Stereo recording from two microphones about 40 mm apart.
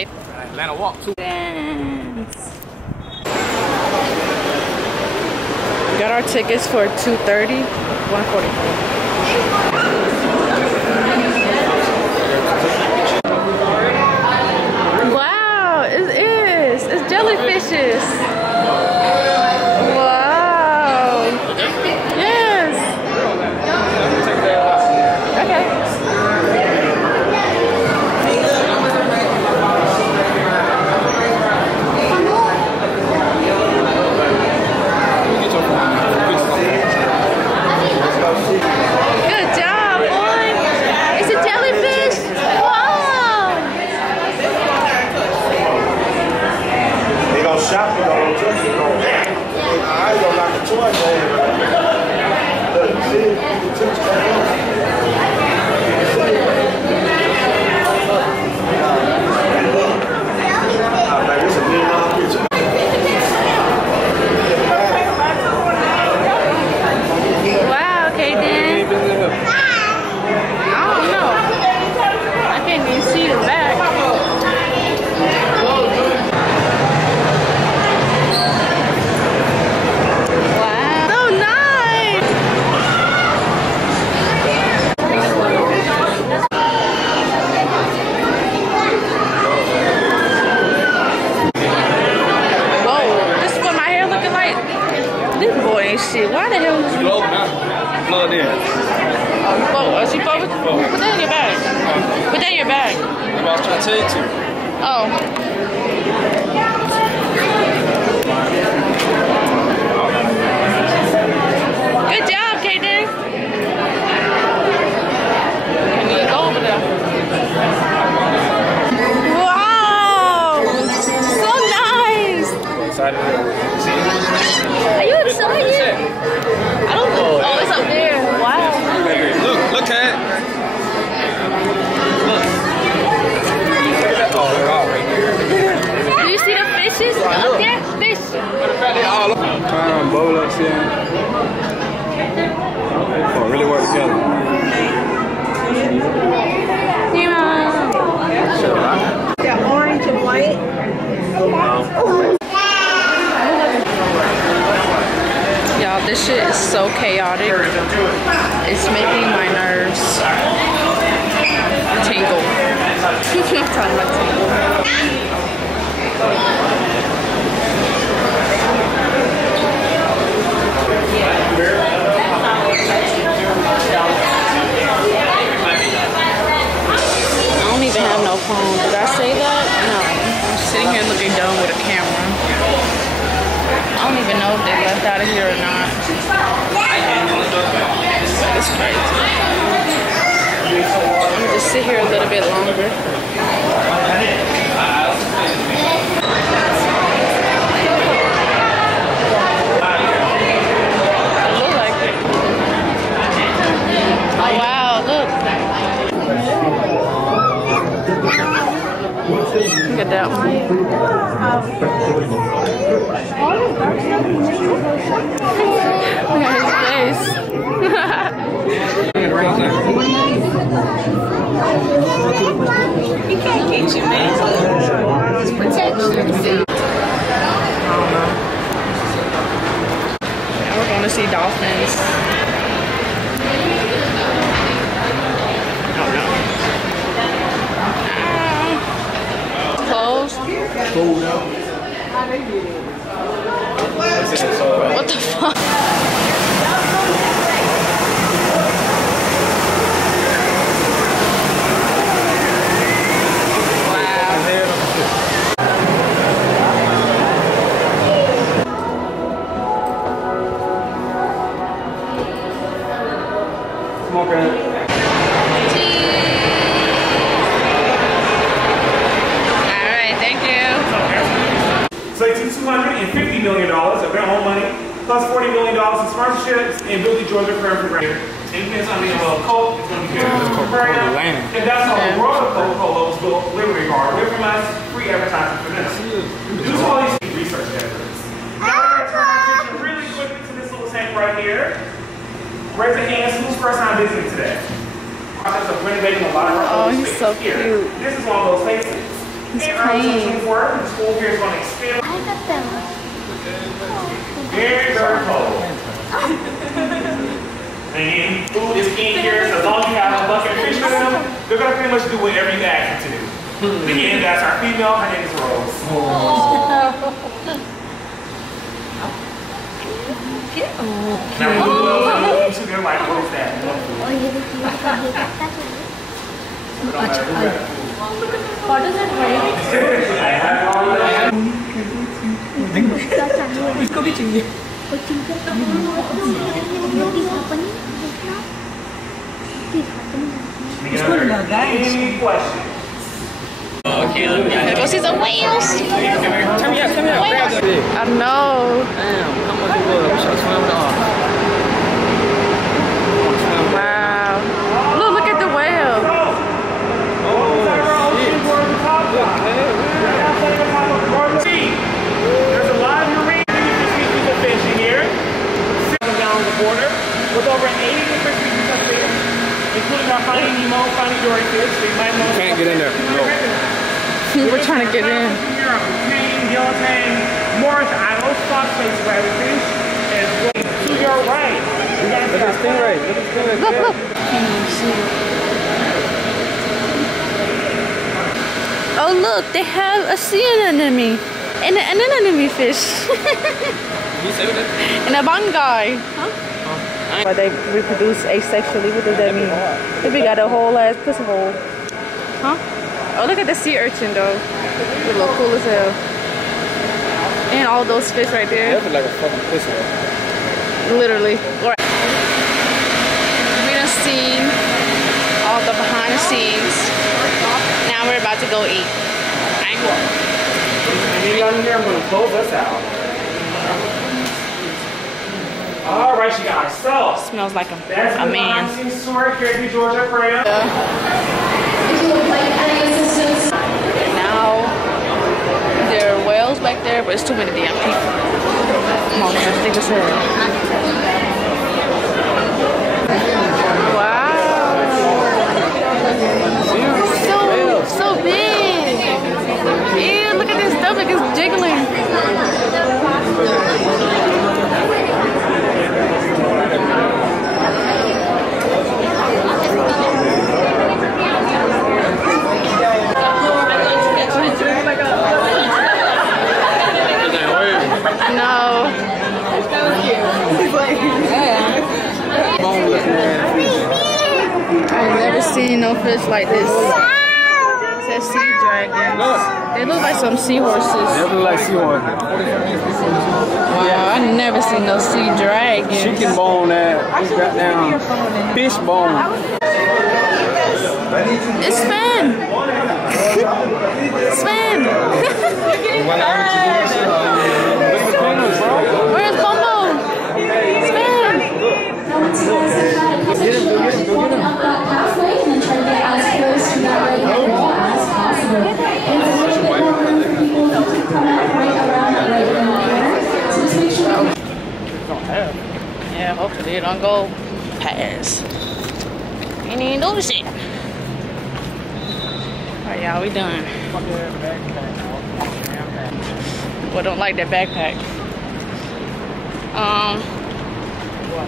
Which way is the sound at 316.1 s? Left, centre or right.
Centre.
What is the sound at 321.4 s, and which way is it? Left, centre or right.
Speech, centre.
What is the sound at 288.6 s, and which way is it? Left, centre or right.
Children playing, centre.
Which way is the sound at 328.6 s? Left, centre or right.
Centre.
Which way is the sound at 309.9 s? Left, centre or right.
Centre.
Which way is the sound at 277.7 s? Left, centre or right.
Centre.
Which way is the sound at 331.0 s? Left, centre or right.
Centre.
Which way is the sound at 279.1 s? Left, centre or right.
Centre.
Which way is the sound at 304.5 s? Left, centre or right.
Centre.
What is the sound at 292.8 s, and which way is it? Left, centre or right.
A woman's voice, centre.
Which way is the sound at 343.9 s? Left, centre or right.
Centre.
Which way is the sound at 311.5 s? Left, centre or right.
Centre.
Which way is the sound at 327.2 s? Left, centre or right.
Centre.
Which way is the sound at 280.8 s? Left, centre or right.
Centre.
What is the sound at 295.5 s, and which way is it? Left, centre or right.
Speech, centre.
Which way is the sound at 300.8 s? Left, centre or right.
Centre.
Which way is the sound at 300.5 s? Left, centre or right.
Centre.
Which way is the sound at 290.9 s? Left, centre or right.
Centre.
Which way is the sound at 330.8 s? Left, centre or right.
Centre.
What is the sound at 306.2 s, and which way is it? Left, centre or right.
Bow-wow, centre.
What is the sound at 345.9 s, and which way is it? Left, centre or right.
A woman's voice, centre.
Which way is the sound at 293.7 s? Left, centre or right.
Centre.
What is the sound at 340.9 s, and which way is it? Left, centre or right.
A woman's voice, left.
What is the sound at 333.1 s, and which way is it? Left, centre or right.
A woman's voice, centre.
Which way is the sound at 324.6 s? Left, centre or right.
Centre.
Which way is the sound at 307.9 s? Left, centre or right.
Centre.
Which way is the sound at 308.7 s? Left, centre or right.
Centre.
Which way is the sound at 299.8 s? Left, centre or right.
Centre.